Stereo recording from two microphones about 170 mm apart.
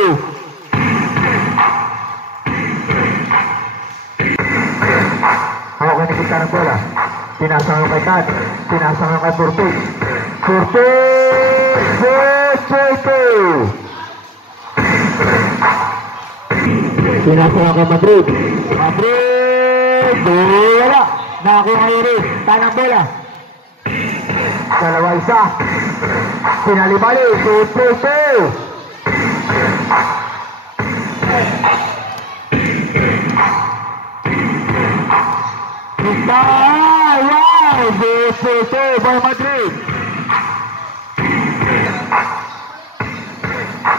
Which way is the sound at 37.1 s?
45° right (ahead or behind).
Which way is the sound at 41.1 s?
55° right (ahead or behind).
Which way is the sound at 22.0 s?
45° right (ahead or behind).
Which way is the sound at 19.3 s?
65° right (ahead or behind).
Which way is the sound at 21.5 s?
40° right (ahead or behind).